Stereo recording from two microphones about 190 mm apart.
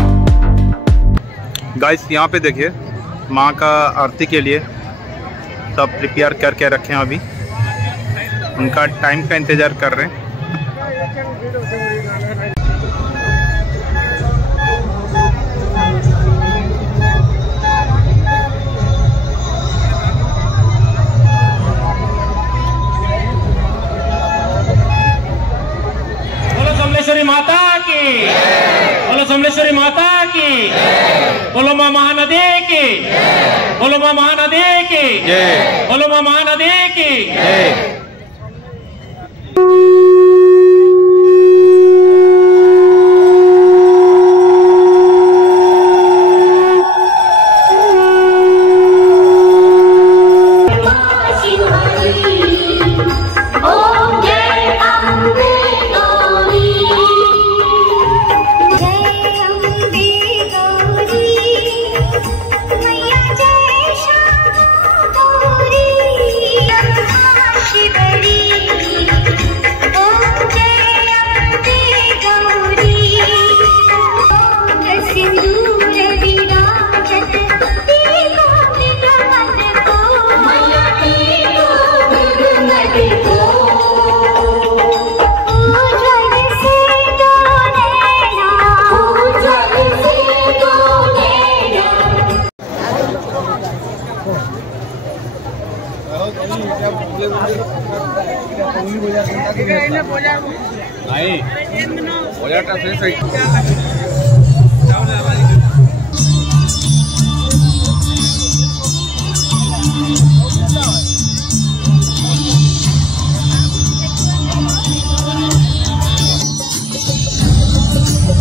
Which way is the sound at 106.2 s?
5° right (ahead or behind).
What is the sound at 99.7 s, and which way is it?
Speech, 50° right (ahead or behind).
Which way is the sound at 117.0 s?
25° right (ahead or behind).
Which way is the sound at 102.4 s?
55° right (ahead or behind).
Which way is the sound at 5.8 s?
Centre (ahead or behind).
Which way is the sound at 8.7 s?
Centre (ahead or behind).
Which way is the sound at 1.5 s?
Centre (ahead or behind).